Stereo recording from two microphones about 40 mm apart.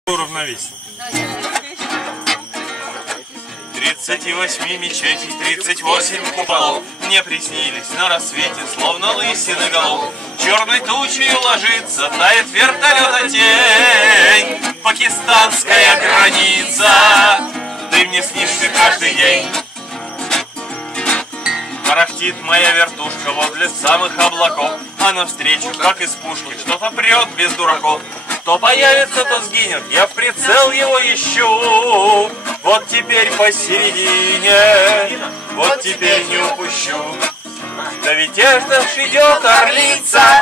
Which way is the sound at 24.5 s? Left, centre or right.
Centre.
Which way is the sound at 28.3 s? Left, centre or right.
Left.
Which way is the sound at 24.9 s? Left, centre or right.
Left.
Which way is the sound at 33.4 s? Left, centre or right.
Left.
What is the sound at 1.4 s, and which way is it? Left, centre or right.
Music, centre.